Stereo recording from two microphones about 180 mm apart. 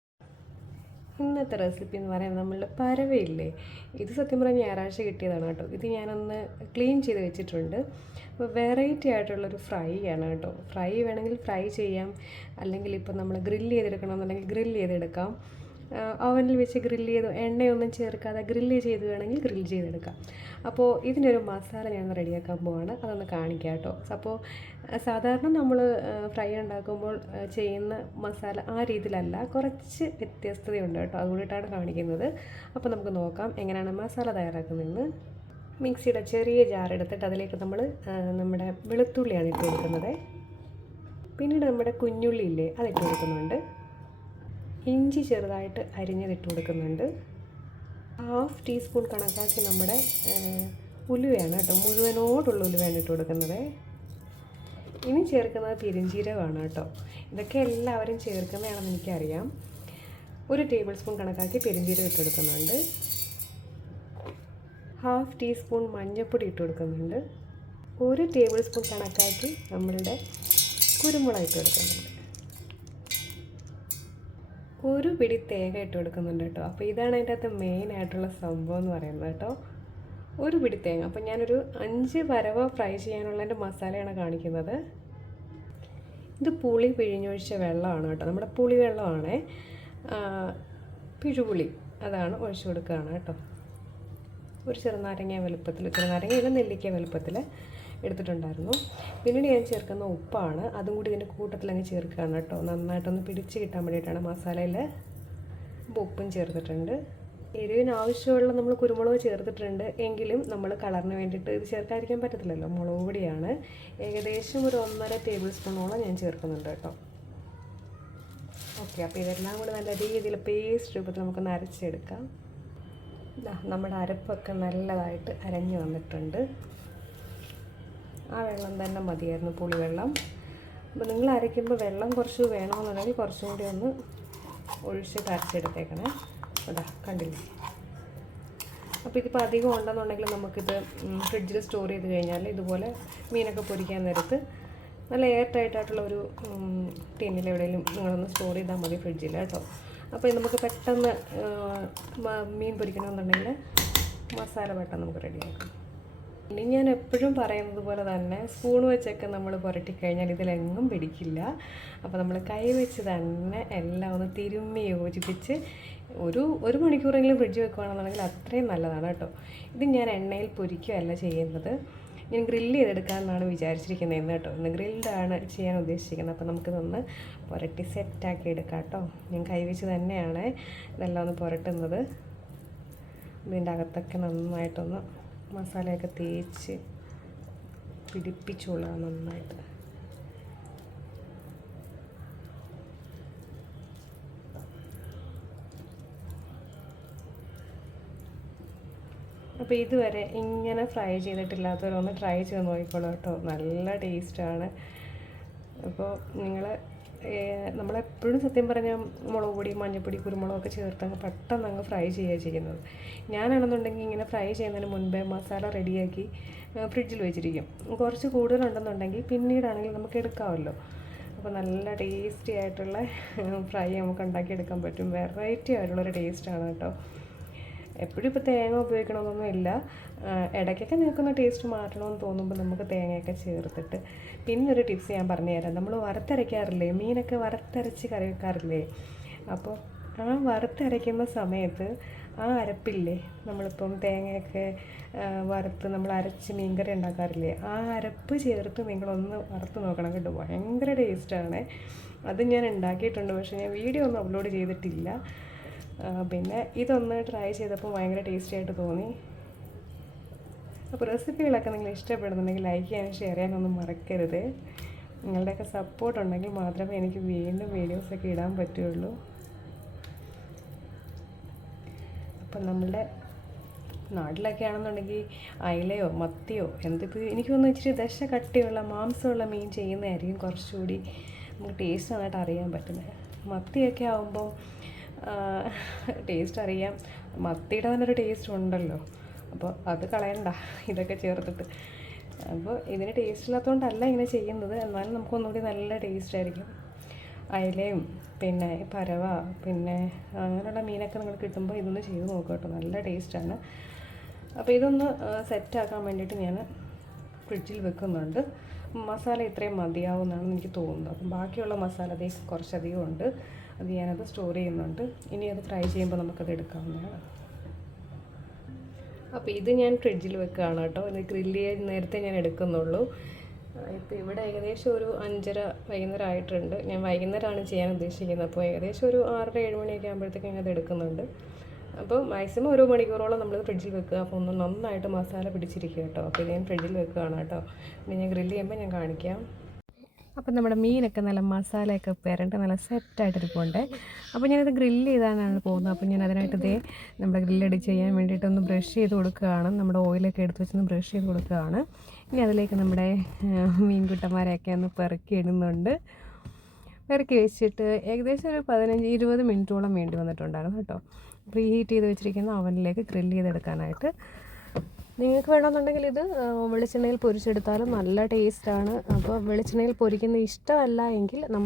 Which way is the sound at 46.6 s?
10° left (ahead or behind).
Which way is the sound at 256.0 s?
5° left (ahead or behind).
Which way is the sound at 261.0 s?
5° left (ahead or behind).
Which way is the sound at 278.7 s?
5° left (ahead or behind).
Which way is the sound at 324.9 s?
5° right (ahead or behind).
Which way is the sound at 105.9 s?
Centre (ahead or behind).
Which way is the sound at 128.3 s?
15° right (ahead or behind).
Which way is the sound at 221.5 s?
10° left (ahead or behind).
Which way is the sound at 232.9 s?
10° left (ahead or behind).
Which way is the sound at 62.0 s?
15° left (ahead or behind).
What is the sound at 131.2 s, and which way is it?
A woman's voice, 15° right (ahead or behind).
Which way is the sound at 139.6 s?
10° right (ahead or behind).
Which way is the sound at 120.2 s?
5° left (ahead or behind).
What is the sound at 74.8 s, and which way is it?
A woman's voice, 5° left (ahead or behind).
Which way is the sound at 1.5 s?
5° left (ahead or behind).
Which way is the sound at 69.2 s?
20° left (ahead or behind).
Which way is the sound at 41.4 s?
5° left (ahead or behind).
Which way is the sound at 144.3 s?
10° right (ahead or behind).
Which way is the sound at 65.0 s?
10° left (ahead or behind).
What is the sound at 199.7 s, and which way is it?
A woman's voice, 5° left (ahead or behind).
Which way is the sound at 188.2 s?
5° left (ahead or behind).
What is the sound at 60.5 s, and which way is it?
Speech, centre (ahead or behind).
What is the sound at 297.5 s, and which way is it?
A woman's voice, 5° left (ahead or behind).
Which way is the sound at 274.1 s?
5° left (ahead or behind).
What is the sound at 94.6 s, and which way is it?
Speech, 5° left (ahead or behind).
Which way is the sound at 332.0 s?
Centre (ahead or behind).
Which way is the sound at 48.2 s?
5° left (ahead or behind).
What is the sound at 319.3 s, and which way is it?
A woman's voice, centre (ahead or behind).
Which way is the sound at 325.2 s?
Centre (ahead or behind).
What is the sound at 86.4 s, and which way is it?
A woman's voice, centre (ahead or behind).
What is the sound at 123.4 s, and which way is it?
A woman's voice, 15° right (ahead or behind).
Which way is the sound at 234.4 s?
5° left (ahead or behind).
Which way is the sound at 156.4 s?
Centre (ahead or behind).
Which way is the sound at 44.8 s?
5° left (ahead or behind).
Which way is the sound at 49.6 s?
15° left (ahead or behind).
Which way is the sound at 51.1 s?
5° left (ahead or behind).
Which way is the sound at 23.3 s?
5° left (ahead or behind).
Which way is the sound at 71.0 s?
25° left (ahead or behind).